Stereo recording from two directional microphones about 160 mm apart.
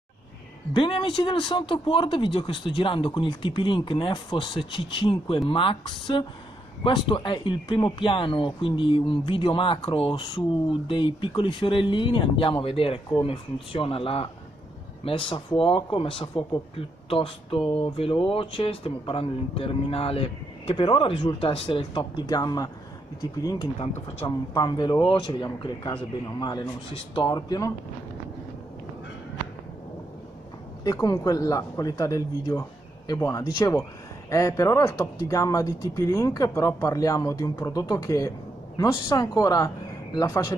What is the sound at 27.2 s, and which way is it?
Speech, 25° left (ahead or behind).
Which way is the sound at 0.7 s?
30° left (ahead or behind).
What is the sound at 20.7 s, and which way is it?
Speech, 35° left (ahead or behind).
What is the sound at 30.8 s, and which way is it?
Speech, 25° left (ahead or behind).